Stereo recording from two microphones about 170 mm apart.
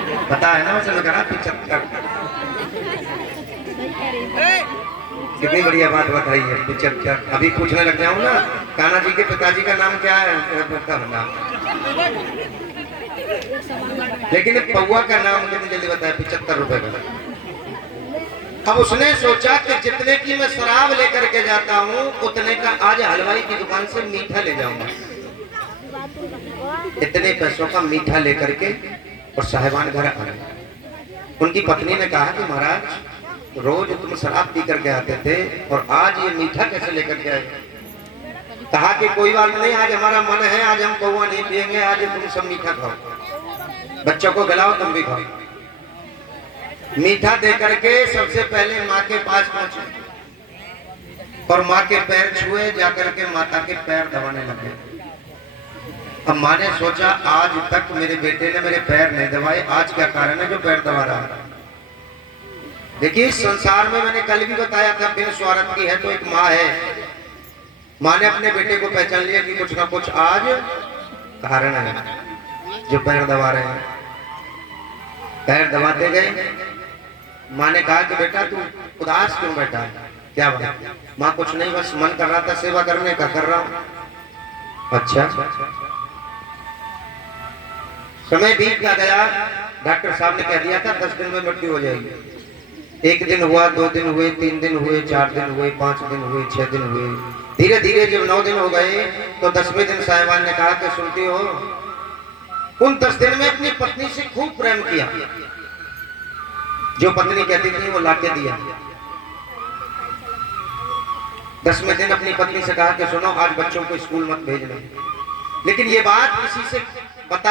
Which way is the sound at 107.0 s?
20° right (ahead or behind).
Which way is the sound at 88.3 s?
20° right (ahead or behind).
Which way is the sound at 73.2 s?
20° right (ahead or behind).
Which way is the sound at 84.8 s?
20° right (ahead or behind).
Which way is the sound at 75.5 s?
25° right (ahead or behind).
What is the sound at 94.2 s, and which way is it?
A man's voice, 25° right (ahead or behind).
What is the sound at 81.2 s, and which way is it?
A man's voice, 25° right (ahead or behind).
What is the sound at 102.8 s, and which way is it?
A man's voice, 20° right (ahead or behind).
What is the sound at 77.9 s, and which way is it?
A man's voice, 25° right (ahead or behind).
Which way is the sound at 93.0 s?
20° right (ahead or behind).